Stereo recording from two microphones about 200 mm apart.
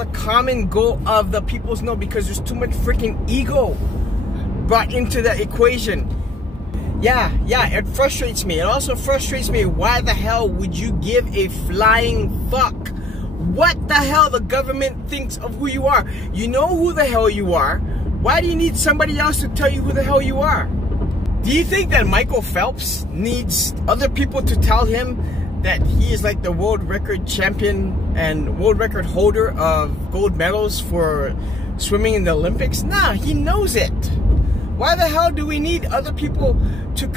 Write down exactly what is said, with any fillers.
the common goal of the people's no, because there's too much freaking ego brought into the equation. Yeah, yeah, it frustrates me. It also frustrates me. Why the hell would you give a flying fuck what the hell the government thinks of who you are? You know who the hell you are. Why do you need somebody else to tell you who the hell you are? Do you think that Michael Phelps needs other people to tell him that he is like the world record champion and world record holder of gold medals for swimming in the Olympics? Nah, he knows it. Why the hell do we need other people to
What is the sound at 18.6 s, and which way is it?
Speech, centre (ahead or behind).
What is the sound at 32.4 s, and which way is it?
Speech, centre (ahead or behind).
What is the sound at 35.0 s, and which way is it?
Speech, centre (ahead or behind).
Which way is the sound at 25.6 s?
Centre (ahead or behind).